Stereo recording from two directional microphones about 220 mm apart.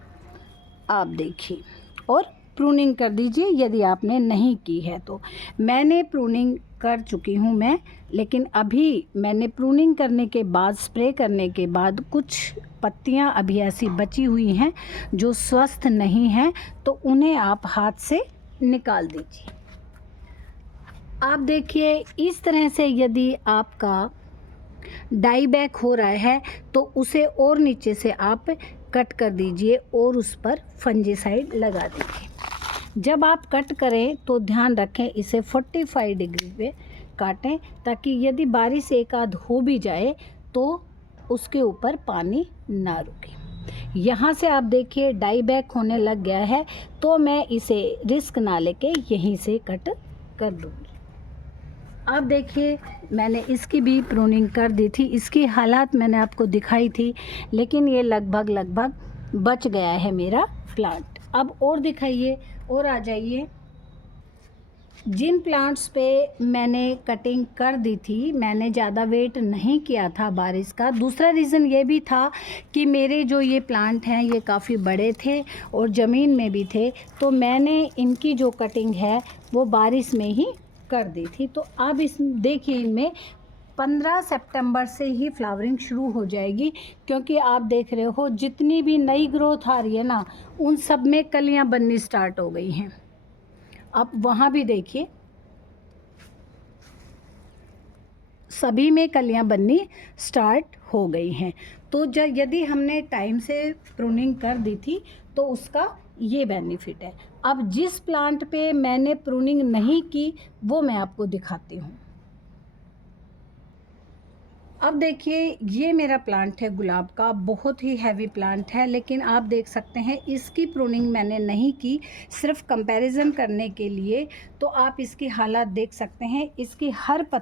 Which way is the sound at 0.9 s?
25° left (ahead or behind).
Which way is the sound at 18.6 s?
50° left (ahead or behind).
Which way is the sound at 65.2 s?
30° left (ahead or behind).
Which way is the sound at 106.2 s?
25° left (ahead or behind).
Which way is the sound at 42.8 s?
30° left (ahead or behind).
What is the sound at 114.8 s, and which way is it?
A woman's voice, 45° right (ahead or behind).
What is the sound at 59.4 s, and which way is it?
A woman's voice, 20° left (ahead or behind).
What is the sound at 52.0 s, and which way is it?
Speech, 45° left (ahead or behind).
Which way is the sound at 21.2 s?
35° left (ahead or behind).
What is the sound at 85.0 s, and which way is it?
A woman's voice, 10° left (ahead or behind).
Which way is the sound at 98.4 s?
35° left (ahead or behind).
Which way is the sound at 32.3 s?
20° left (ahead or behind).